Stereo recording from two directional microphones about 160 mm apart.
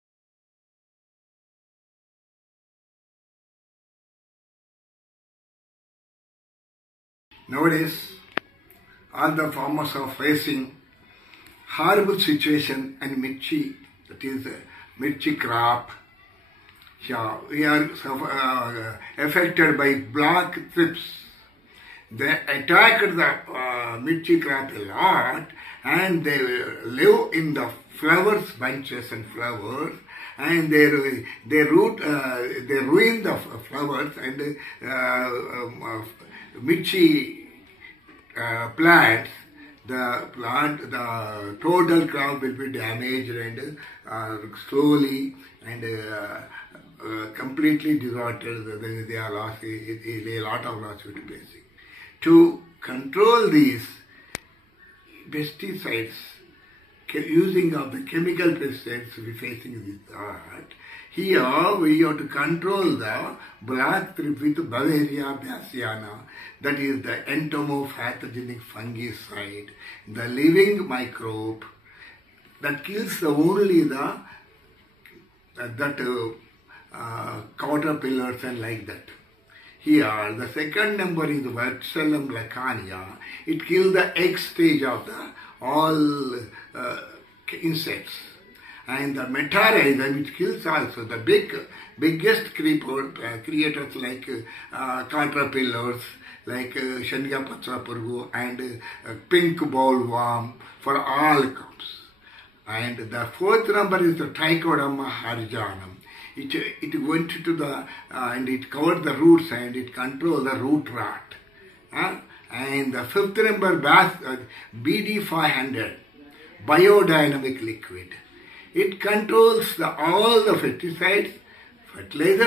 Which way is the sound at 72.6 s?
15° right (ahead or behind).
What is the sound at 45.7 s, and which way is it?
A man's voice, 10° right (ahead or behind).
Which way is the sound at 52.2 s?
15° right (ahead or behind).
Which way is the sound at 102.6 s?
10° right (ahead or behind).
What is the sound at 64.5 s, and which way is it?
Speech, 10° right (ahead or behind).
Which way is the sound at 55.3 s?
15° right (ahead or behind).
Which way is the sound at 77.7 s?
Centre (ahead or behind).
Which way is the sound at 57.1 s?
15° right (ahead or behind).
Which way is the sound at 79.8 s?
10° right (ahead or behind).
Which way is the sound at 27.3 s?
15° right (ahead or behind).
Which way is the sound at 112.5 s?
10° right (ahead or behind).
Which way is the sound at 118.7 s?
5° right (ahead or behind).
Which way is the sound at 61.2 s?
10° right (ahead or behind).